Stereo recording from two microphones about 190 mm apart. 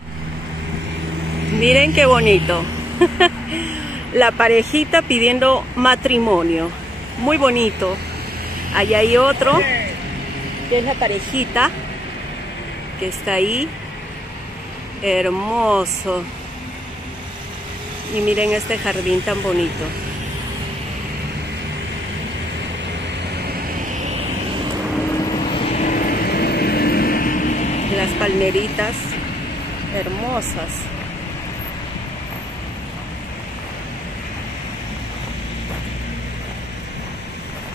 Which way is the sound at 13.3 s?
5° right (ahead or behind).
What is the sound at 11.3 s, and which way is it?
Speech, 5° right (ahead or behind).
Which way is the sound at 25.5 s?
30° left (ahead or behind).